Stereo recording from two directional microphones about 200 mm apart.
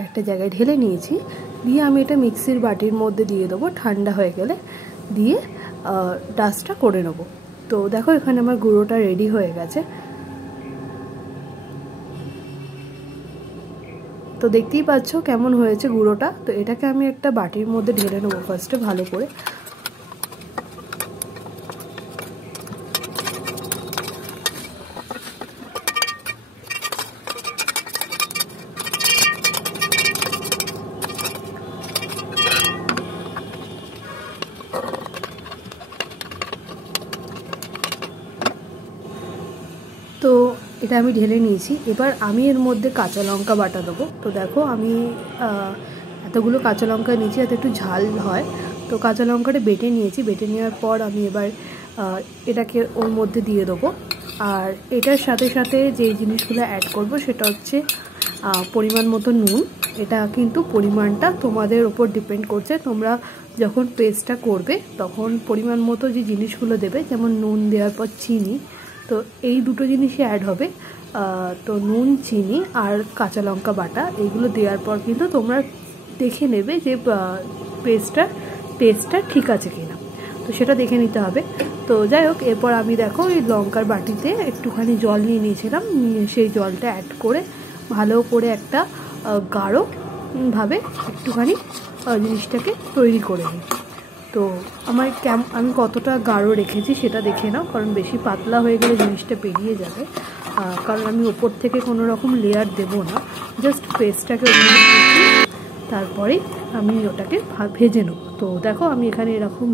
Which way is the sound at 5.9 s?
15° right (ahead or behind).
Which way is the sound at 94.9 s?
15° right (ahead or behind).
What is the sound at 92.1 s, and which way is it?
A woman's voice, 10° right (ahead or behind).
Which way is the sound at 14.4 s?
15° right (ahead or behind).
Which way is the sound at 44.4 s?
15° right (ahead or behind).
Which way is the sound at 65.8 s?
10° right (ahead or behind).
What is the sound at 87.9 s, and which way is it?
A woman's voice, 15° right (ahead or behind).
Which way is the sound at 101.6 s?
10° right (ahead or behind).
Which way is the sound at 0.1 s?
15° right (ahead or behind).